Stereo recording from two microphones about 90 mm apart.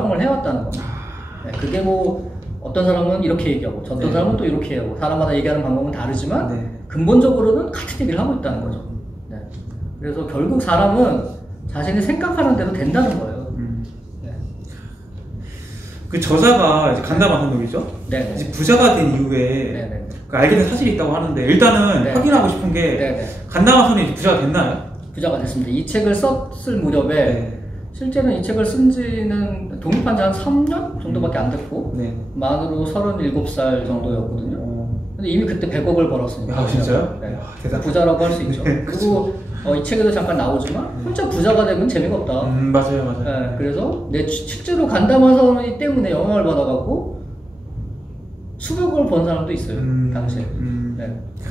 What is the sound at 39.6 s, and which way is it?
A man's voice, 15° left (ahead or behind).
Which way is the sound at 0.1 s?
10° left (ahead or behind).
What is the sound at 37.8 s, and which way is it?
A man's voice, 15° left (ahead or behind).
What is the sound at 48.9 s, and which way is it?
A man's voice, 10° left (ahead or behind).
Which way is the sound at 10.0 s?
15° left (ahead or behind).